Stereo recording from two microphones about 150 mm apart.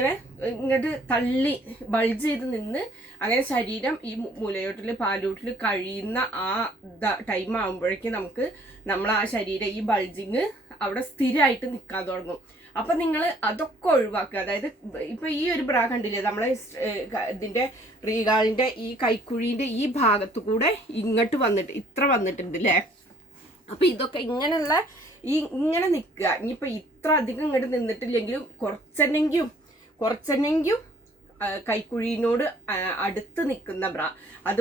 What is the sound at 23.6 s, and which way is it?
Speech, 35° left (ahead or behind).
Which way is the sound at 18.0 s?
25° left (ahead or behind).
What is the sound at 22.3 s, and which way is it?
Speech, 55° left (ahead or behind).